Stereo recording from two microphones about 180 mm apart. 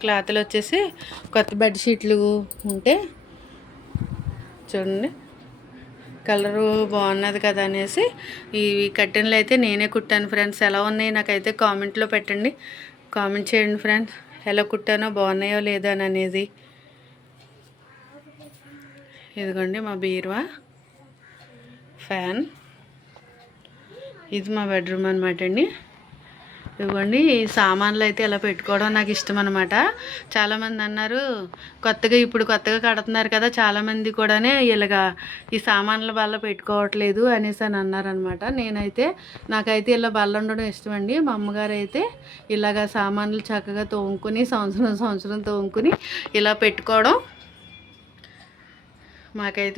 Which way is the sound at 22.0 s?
5° right (ahead or behind).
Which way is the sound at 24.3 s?
5° right (ahead or behind).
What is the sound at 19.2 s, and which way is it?
Speech, 5° right (ahead or behind).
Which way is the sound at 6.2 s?
5° left (ahead or behind).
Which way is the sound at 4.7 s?
5° left (ahead or behind).